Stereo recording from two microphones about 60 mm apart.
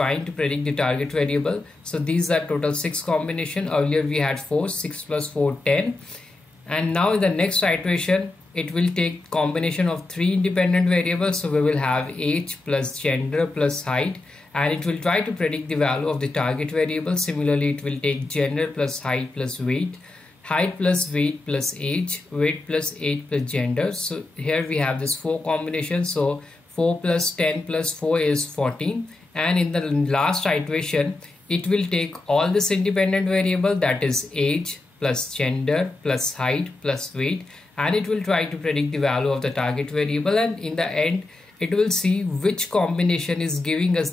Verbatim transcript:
trying to predict the target variable. So these are total six combination. Earlier we had four, six plus four, ten. And now in the next iteration, it will take combination of three independent variables. So we will have age plus gender plus height, and it will try to predict the value of the target variable. Similarly, it will take gender plus height plus weight, height plus weight plus age, weight plus age plus gender. So here we have this four combinations. So four plus ten plus four is fourteen. And in the last iteration, it will take all this independent variable, that is age plus gender plus height plus weight, and it will try to predict the value of the target variable. And in the end, it will see which combination is giving us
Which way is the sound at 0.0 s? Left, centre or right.
Centre.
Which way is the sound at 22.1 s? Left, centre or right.
Centre.